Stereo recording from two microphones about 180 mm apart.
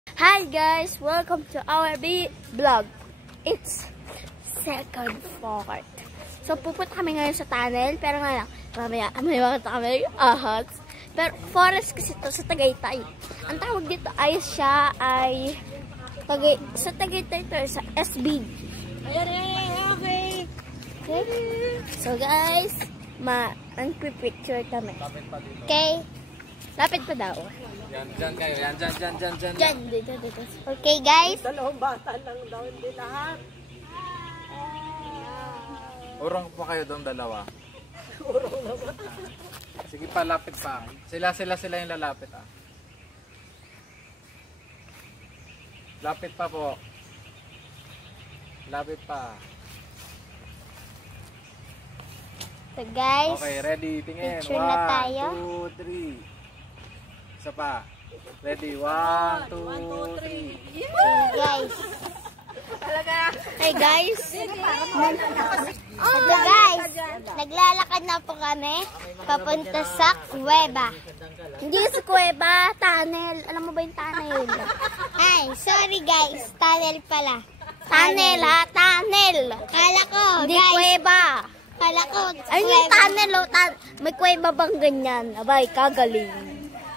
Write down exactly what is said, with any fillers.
Hi guys, welcome to our vlog. It's second part. So pupunta kami ngayon sa tunnel, pero nga lang, mamaya, may mga kami ahas. Pero forest kasi ito sa Tagaytay. Ang tawag dito ay siya ay Tagay, sa Tagaytay ito, sa S B. Okay. Okay. So guys, ma ang picture kami. Okay? Lapit pa daw. Yan, dyan kayo. Yan, dyan, dyan, dyan, dyan. Dyan, dito, dito. Okay, guys. Dalawang bata lang daw, hindi lahat. Urong pa kayo doon dalawa. Urong naman. Sige pa, lapit pa. Sila, sila, sila yung lalapit ah. Lapit pa po. Lapit pa. So guys. Okay, ready. Tingin. Picture na tayo. one, two, three. Isa pa. Ready? one, two, three. Hey guys. Hey guys. Hello guys. Naglalakad na po kami papunta sa kuweba. Hindi sa kuweba, tunnel. Alam mo ba yung tunnel? Ay, sorry guys. Tunnel pala. Tunnel ha, tunnel. Kala ko, hindi guys. Kuweba. Kala ko, kuweba. Ay, yung tunnel, oh, tan may kuweba bang ganyan? Abay, kagaling.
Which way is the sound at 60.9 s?
35° right (ahead or behind).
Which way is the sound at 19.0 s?
30° left (ahead or behind).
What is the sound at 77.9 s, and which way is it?
A child's voice, centre (ahead or behind).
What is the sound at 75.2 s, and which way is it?
A child's voice, 45° left (ahead or behind).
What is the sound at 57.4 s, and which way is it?
Speech, 10° left (ahead or behind).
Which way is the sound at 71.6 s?
15° right (ahead or behind).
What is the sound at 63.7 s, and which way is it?
A woman's voice, 40° right (ahead or behind).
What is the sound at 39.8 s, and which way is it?
Speech, 10° right (ahead or behind).